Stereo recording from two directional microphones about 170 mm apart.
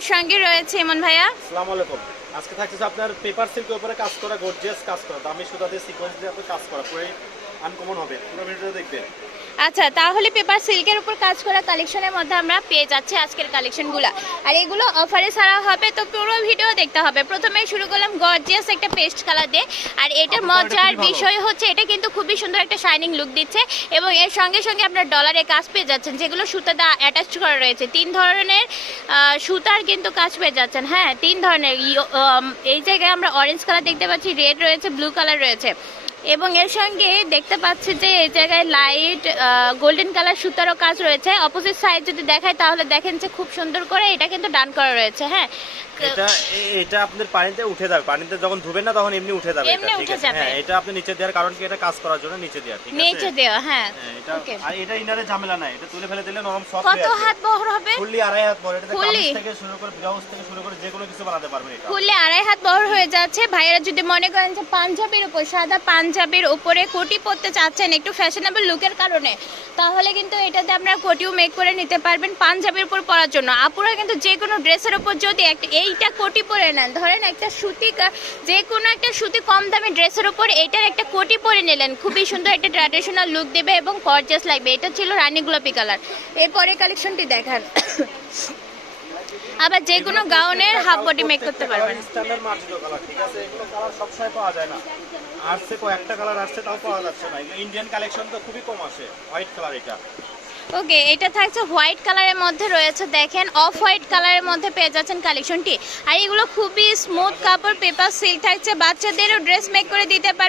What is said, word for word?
সঙ্গে রয়েছে ইমন ভাইয়া। আসসালামু আলাইকুম। আজকে থাকছে আপনার পেপার সিল্কের উপরে কাজ করা, গর্জিয়াস কাজ করা, দামি সুতা দিয়ে সিকোয়েন্স দিয়ে আপনার কাজ করা, পুরো আনকমন হবে, পুরো ভিডিওটা দেখবেন। আচ্ছা, তাহলে পেপার সিল্কের উপর কাজ করা কালেকশনের মধ্যে আমরা পেয়ে যাচ্ছি আজকের কালেকশনগুলো, আর এগুলো অফারে ছাড়া হবে, তো পুরো ভিডিও দেখতে হবে। প্রথমে শুরু করলাম গর্জিয়াস একটা পেস্ট কালার দিয়ে, আর এটার মজার বিষয় হচ্ছে এটা কিন্তু খুবই সুন্দর একটা শাইনিং লুক দিচ্ছে, এবং এর সঙ্গে সঙ্গে আপনার ডলারে কাজ পেয়ে যাচ্ছেন, যেগুলো সুতাটা অ্যাটাচ করা রয়েছে। তিন ধরনের সুতার কিন্তু কাজ পেয়ে যাচ্ছেন। হ্যাঁ, তিন ধরনের। এই জায়গায় আমরা অরেঞ্জ কালার দেখতে পাচ্ছি, রেড রয়েছে, ব্লু কালার রয়েছে, এবং এর সঙ্গে দেখতে পাচ্ছি যে এই জায়গায় লাইট গোল্ডেন কালার সুতারও কাজ রয়েছে। অপোজিট সাইড যদি দেখায় তাহলে দেখেন যে খুব সুন্দর করে এটা কিন্তু ডান করা রয়েছে। হ্যাঁ, এটা এটা আপনাদের পানিতে উঠে যাবে, পানিতে যখন ধুবেন না তখন এমনি উঠে যাবে, এটা ঠিক আছে। হ্যাঁ, এটা আপনি নিচে দেওয়ার কারণ কি, এটা কাজ করার জন্য নিচে দেওয়া, ঠিক আছে, নিচে দেওয়া। হ্যাঁ, এটা আর এটা ইনারে ঝামেলা নাই, এটা তুলে ফেলে দিলে নরম সফট হয়ে যাবে। কত হাত বহর হবে? ফুললি আড়াই হাত বহর। এটা কামিজ থেকে শুরু করে ব্লাউজ থেকে শুরু করে যে কোনো কিছু বানাতে পারবেন। এটা ফুললি আড়াই হাত বহর হয়ে যাচ্ছে। ভাইরা যদি মনে করেন যে পাঞ্জাবির উপর, সাদা পাঞ্জাবির উপরে কোটি পরতে চাচ্ছেন একটু ফ্যাশনেবল লুকের কারণে, তাহলে কিন্তু এটাতে আপনারা কোটিও মেক করে নিতে পারবেন পাঞ্জাবির উপর পরার জন্য। আপুরা কিন্তু যে কোনো ড্রেসের উপর যদি একটা এইটা কোটি পরে নেন, ধরেন একটা সুতি, যে কোনো একটা সুতি কম দামি ড্রেসের উপর এটার একটা কোটি পরে নিলেন, খুবই সুন্দর একটা ট্র্যাডিশনাল লুক দেবে এবং গর্জিয়াস লাগবে। এটা ছিল রানী গোলাপি কালার। এরপরে কালেকশনটি দেখান। আবার যে কোনো গাউনের হাফ বডি মেক করতে পারবেন। স্ট্যান্ডার্ড মার্জিত কালার, ঠিক আছে, এগুলো কালার সব সময় পাওয়া যায় না, আসছে কয়েকটা কালার আসছে তাও পাওয়া যাচ্ছে না। ইন্ডিয়ান কালেকশন তো খুবই কম আসে। হোয়াইট কালার এটা। ওকে, এটা থাকছে হোয়াইট কালারের মধ্যে রয়েছে, দেখেন অফ হোয়াইট কালারের মধ্যে পেয়ে যাচ্ছেন কালেকশনটি। আর এগুলো খুবই স্মুথ কাপড়, পেপার সিল্ক থাকছে, বাচ্চাদেরও ড্রেস মেক করে দিতে পারবে।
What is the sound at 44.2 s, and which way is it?
Speech, 5° right (ahead or behind).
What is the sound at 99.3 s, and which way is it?
Speech, centre (ahead or behind).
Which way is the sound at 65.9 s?
5° right (ahead or behind).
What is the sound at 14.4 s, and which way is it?
A woman's voice, 15° right (ahead or behind).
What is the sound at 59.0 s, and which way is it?
Speech, centre (ahead or behind).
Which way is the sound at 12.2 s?
Centre (ahead or behind).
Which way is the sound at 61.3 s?
5° right (ahead or behind).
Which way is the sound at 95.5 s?
25° right (ahead or behind).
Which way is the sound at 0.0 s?
Centre (ahead or behind).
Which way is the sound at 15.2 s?
5° right (ahead or behind).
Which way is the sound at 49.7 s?
10° left (ahead or behind).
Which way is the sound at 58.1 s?
25° right (ahead or behind).